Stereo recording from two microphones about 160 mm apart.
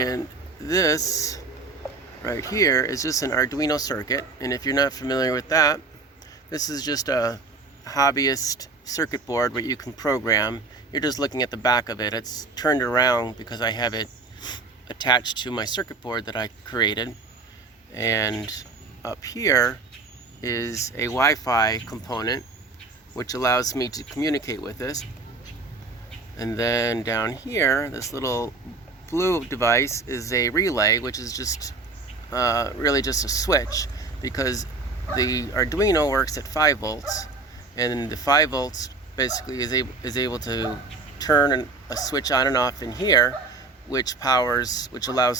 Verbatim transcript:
And this right here is just an Arduino circuit, and if you're not familiar with that, this is just a hobbyist circuit board where you can program. You're just looking at the back of it. It's turned around because I have it attached to my circuit board that I created. And up here is a Wi-Fi component which allows me to communicate with this. And then down here, this little blue device is a relay, which is just uh, really just a switch, because the Arduino works at five volts, and the five volts basically is able, is able to turn an, a switch on and off in here, which powers, which allows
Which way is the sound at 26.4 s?
20° left (ahead or behind).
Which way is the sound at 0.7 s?
20° left (ahead or behind).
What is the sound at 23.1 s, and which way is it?
Speech, 20° left (ahead or behind).